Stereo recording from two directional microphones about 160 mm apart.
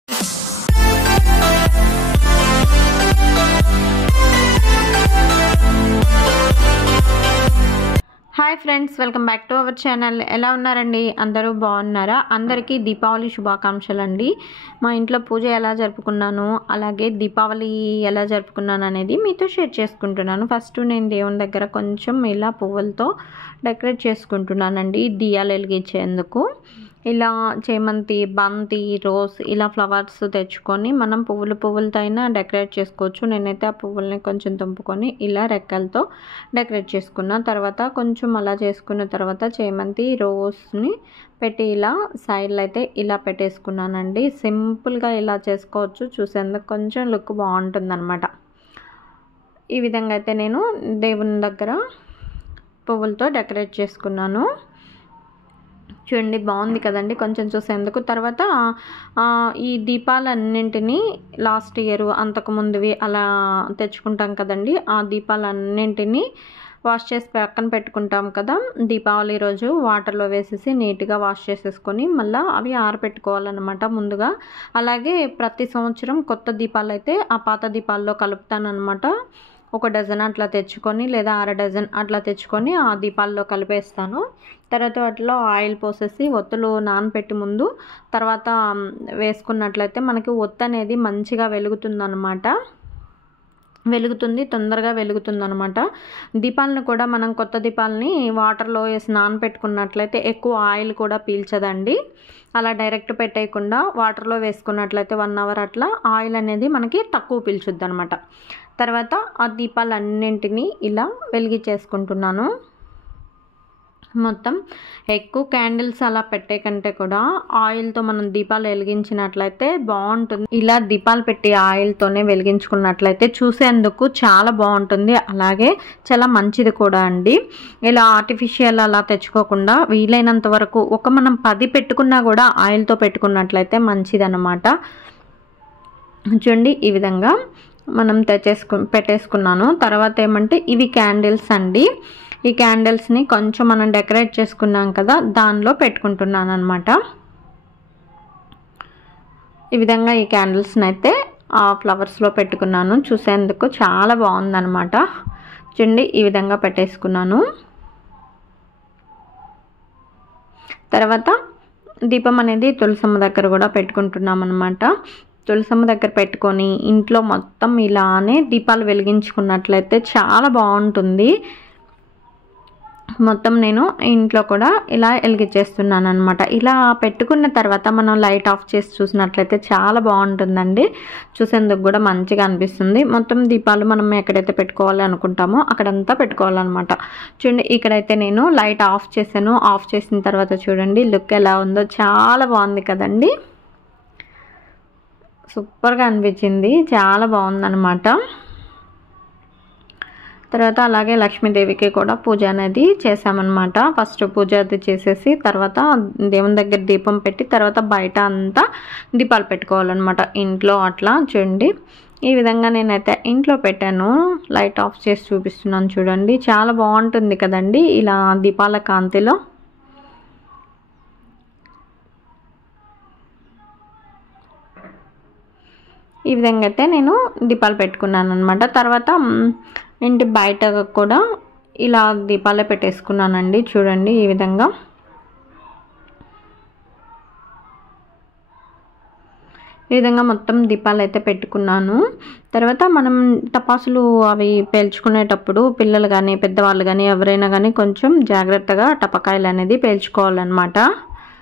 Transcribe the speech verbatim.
Hi friends, welcome back to our channel. ఎలా ఉన్నారండి? అందరూ బాగున్నారా? అందరికీ దీపావళి శుభాకాంక్షలు అండి. మా ఇంట్లో పూజ ఎలా జరుపుకున్నాను, అలాగే దీపావళి ఎలా జరుపుకున్నాను అనేది మీతో షేర్ చేసుకుంటున్నాను. ఫస్ట్ నేను దేవుని దగ్గర కొంచెం ఇలా పువ్వులతో డెకరేట్ చేసుకుంటున్నానండి దియాలు వెలిగించేందుకు. ఇలా చేమంతి, బంతి, రోజ్ ఇలా ఫ్లవర్స్ తెచ్చుకొని మనం పువ్వులు పువ్వులతో అయినా డెకరేట్ చేసుకోవచ్చు. నేనైతే ఆ పువ్వుల్ని కొంచెం తుంపుకొని ఇలా రెక్కలతో డెకరేట్ చేసుకున్నా. తర్వాత కొంచెం అలా చేసుకున్న తర్వాత చేమంతి, రోజ్ని పెట్టి ఇలా సైడ్లో అయితే ఇలా పెట్టేసుకున్నానండి. సింపుల్గా ఇలా చేసుకోవచ్చు, చూసేందుకు కొంచెం లుక్ బాగుంటుంది అనమాట. ఈ విధంగా అయితే నేను దేవుని దగ్గర పువ్వులతో డెకరేట్ చేసుకున్నాను. చూడండి, బాగుంది కదండి కొంచెం చూసేందుకు. తర్వాత ఈ దీపాలన్నింటినీ లాస్ట్ ఇయర్ అంతకుముందువి అలా తెచ్చుకుంటాం కదండి, ఆ దీపాలన్నింటినీ వాష్ చేసి పక్కన పెట్టుకుంటాం కదా. దీపావళి రోజు వాటర్లో వేసేసి నీట్గా వాష్ చేసేసుకొని మళ్ళీ అవి ఆరబెట్టుకోవాలన్నమాట ముందుగా. అలాగే ప్రతి సంవత్సరం కొత్త దీపాలు అయితే ఆ పాత దీపాల్లో కలుపుతానమాట. ఒక డజన్ అట్లా తెచ్చుకొని లేదా అర డజన్ అట్లా తెచ్చుకొని ఆ దీపాల్లో కలిపేస్తాను. తర్వాత వాటిలో ఆయిల్ పోసేసి ఒత్తులు నానబెట్టి ముందు తర్వాత వేసుకున్నట్లయితే మనకి ఒత్తు అనేది మంచిగా వెలుగుతుందన్నమాట. వెలుగుతుంది తొందరగా వెలుగుతుంది అనమాట. దీపాలను కూడా మనం కొత్త దీపాలని వాటర్లో వేసి నానబెట్టుకున్నట్లయితే ఎక్కువ ఆయిల్ కూడా పీల్చదండి. అలా డైరెక్ట్ పెట్టేయకుండా వాటర్లో వేసుకున్నట్లయితే వన్ అవర్ అట్లా ఆయిల్ అనేది మనకి తక్కువ పీల్చుద్ది అనమాట. తర్వాత ఆ దీపాలన్నింటినీ ఇలా వెలిగించేసుకుంటున్నాను. మొత్తం ఎక్కువ క్యాండిల్స్ అలా పెట్టే కంటే కూడా ఆయిల్తో మనం దీపాలు వెలిగించినట్లయితే బాగుంటుంది. ఇలా దీపాలు పెట్టి ఆయిల్తోనే వెలిగించుకున్నట్లయితే చూసేందుకు చాలా బాగుంటుంది, అలాగే చాలా మంచిది కూడా అండి. ఇలా ఆర్టిఫిషియల్ అలా తెచ్చుకోకుండా వీలైనంత వరకు ఒక మనం పది పెట్టుకున్నా కూడా ఆయిల్తో పెట్టుకున్నట్లయితే మంచిది అన్నమాట. చూడండి, ఈ విధంగా మనం తెచ్చేసుకు పెట్టేసుకున్నాను. తర్వాత ఏమంటే ఇవి క్యాండిల్స్ అండి. ఈ క్యాండిల్స్ని కొంచెం మనం డెకరేట్ చేసుకున్నాం కదా, దానిలో పెట్టుకుంటున్నాను అనమాట. ఈ విధంగా ఈ క్యాండిల్స్ని అయితే ఆ ఫ్లవర్స్లో పెట్టుకున్నాను. చూసేందుకు చాలా బాగుందన్నమాట. చూడండి, ఈ విధంగా పెట్టేసుకున్నాను. తర్వాత దీపం అనేది తులసమ్మ దగ్గర కూడా పెట్టుకుంటున్నాం అనమాట. తులసమ్మ దగ్గర పెట్టుకొని ఇంట్లో మొత్తం ఇలానే దీపాలు వెలిగించుకున్నట్లయితే చాలా బాగుంటుంది. మొత్తం నేను ఇంట్లో కూడా ఇలా వెలిగించేస్తున్నాను అనమాట. ఇలా పెట్టుకున్న తర్వాత మనం లైట్ ఆఫ్ చేసి చూసినట్లయితే చాలా బాగుంటుందండి. చూసేందుకు కూడా మంచిగా అనిపిస్తుంది. మొత్తం దీపాలు మనం ఎక్కడైతే పెట్టుకోవాలి అనుకుంటామో అక్కడంతా పెట్టుకోవాలన్నమాట. చూడండి, ఇక్కడైతే నేను లైట్ ఆఫ్ చేశాను. ఆఫ్ చేసిన తర్వాత చూడండి లుక్ ఎలా ఉందో, చాలా బాగుంది కదండి. సూపర్గా అనిపించింది, చాలా బాగుందన్నమాట. తర్వాత అలాగే లక్ష్మీదేవికి కూడా పూజ అనేది చేసామన్నమాట. ఫస్ట్ పూజ అది చేసేసి తర్వాత దేవుని దగ్గర దీపం పెట్టి తర్వాత బయట అంతా దీపాలు పెట్టుకోవాలన్నమాట ఇంట్లో. అట్లా చూడండి, ఈ విధంగా నేనైతే ఇంట్లో పెట్టాను. లైట్ ఆఫ్ చేసి చూపిస్తున్నాను చూడండి, చాలా బాగుంటుంది కదండి ఇలా దీపాల కాంతిలో. ఈ విధంగా అయితే నేను దీపాలు పెట్టుకున్నాను అనమాట. తర్వాత ఇంటి బయట కూడా ఇలా దీపాలే పెట్టేసుకున్నానండి. చూడండి, ఈ విధంగా ఈ విధంగా మొత్తం దీపాలు అయితే పెట్టుకున్నాను. తర్వాత మనం టపాసులు అవి పేల్చుకునేటప్పుడు పిల్లలు కానీ పెద్దవాళ్ళు కానీ ఎవరైనా కానీ కొంచెం జాగ్రత్తగా టపాకాయలు అనేది పేల్చుకోవాలన్నమాట.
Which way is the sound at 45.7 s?
20° left (ahead or behind).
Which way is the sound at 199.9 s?
15° left (ahead or behind).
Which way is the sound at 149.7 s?
15° left (ahead or behind).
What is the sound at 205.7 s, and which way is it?
Speech, 20° left (ahead or behind).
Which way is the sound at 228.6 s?
15° left (ahead or behind).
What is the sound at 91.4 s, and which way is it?
Speech, 20° left (ahead or behind).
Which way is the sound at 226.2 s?
15° left (ahead or behind).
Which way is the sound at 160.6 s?
15° left (ahead or behind).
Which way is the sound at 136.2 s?
10° left (ahead or behind).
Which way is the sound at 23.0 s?
20° left (ahead or behind).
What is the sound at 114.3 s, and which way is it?
A woman's voice, 25° left (ahead or behind).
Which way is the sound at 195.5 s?
15° left (ahead or behind).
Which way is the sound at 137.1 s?
15° left (ahead or behind).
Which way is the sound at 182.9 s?
15° left (ahead or behind).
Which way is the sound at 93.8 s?
25° left (ahead or behind).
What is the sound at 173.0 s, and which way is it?
Speech, 5° left (ahead or behind).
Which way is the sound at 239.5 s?
15° left (ahead or behind).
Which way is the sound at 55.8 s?
10° left (ahead or behind).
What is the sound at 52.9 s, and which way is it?
A woman's voice, 20° left (ahead or behind).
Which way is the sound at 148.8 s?
15° left (ahead or behind).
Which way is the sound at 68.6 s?
20° left (ahead or behind).